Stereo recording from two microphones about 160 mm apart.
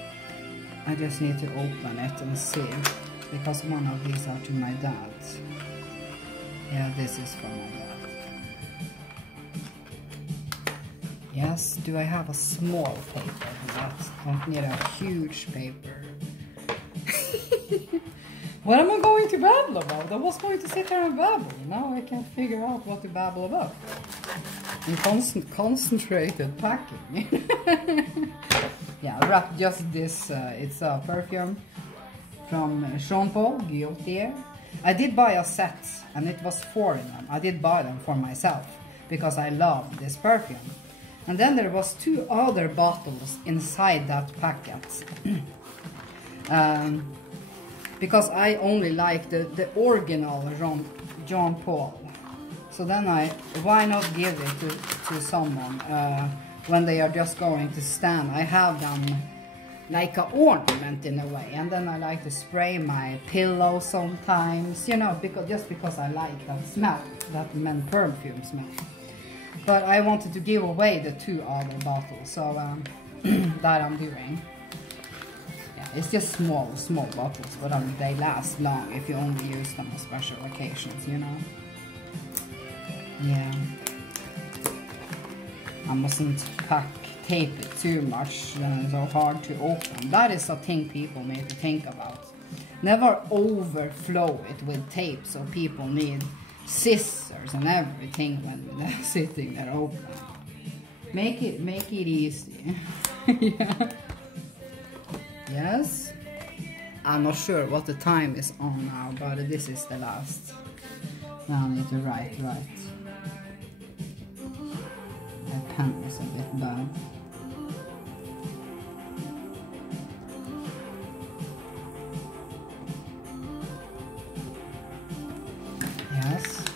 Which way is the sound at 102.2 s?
45° left (ahead or behind).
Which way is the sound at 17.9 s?
60° left (ahead or behind).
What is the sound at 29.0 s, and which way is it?
Speech, 35° left (ahead or behind).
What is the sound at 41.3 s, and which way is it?
Speech, 50° left (ahead or behind).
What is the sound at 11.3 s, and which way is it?
Speech, 40° left (ahead or behind).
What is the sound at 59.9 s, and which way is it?
Speech, 60° left (ahead or behind).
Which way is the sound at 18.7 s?
45° left (ahead or behind).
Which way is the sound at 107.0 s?
65° left (ahead or behind).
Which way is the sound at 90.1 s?
45° left (ahead or behind).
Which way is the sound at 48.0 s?
50° left (ahead or behind).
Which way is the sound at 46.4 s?
45° left (ahead or behind).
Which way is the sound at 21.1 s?
45° left (ahead or behind).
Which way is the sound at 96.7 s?
50° left (ahead or behind).